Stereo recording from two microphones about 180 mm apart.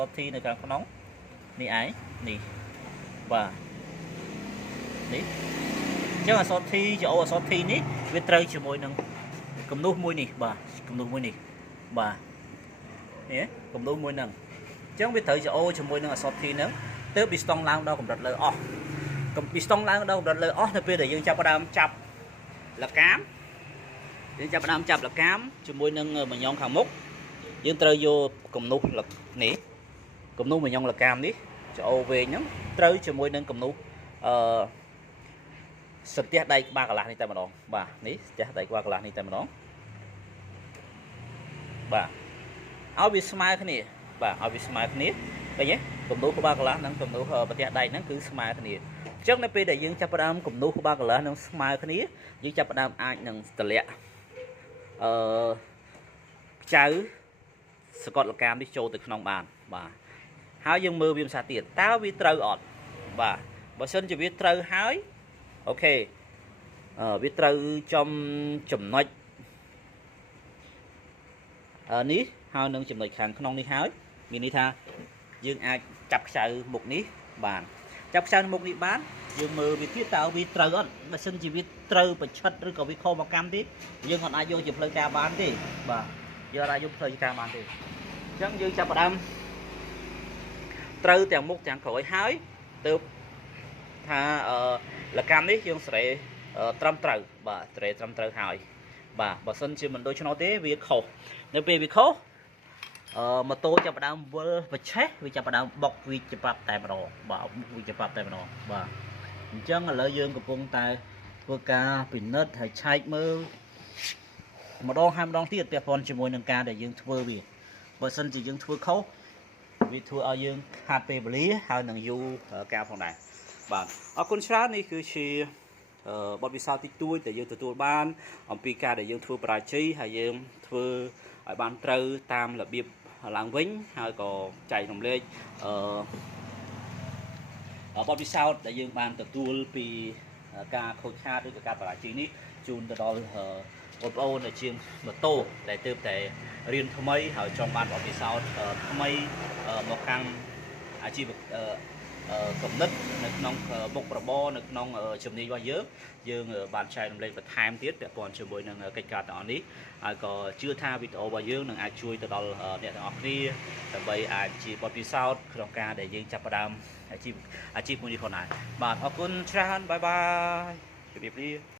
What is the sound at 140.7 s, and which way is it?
Speech, 20° right (ahead or behind).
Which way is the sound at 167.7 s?
10° right (ahead or behind).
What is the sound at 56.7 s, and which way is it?
Speech, 10° right (ahead or behind).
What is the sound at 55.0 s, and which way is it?
Speech, 10° right (ahead or behind).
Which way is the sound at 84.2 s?
20° right (ahead or behind).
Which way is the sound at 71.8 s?
20° right (ahead or behind).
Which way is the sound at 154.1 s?
5° right (ahead or behind).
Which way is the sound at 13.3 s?
15° right (ahead or behind).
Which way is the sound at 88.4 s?
5° right (ahead or behind).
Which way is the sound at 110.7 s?
25° right (ahead or behind).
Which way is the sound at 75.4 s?
20° right (ahead or behind).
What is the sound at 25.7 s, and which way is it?
Speech, 25° right (ahead or behind).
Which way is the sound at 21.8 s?
10° right (ahead or behind).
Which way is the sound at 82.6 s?
35° right (ahead or behind).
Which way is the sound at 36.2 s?
15° right (ahead or behind).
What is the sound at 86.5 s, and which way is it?
Speech, 15° right (ahead or behind).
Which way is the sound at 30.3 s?
25° right (ahead or behind).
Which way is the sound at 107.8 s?
10° right (ahead or behind).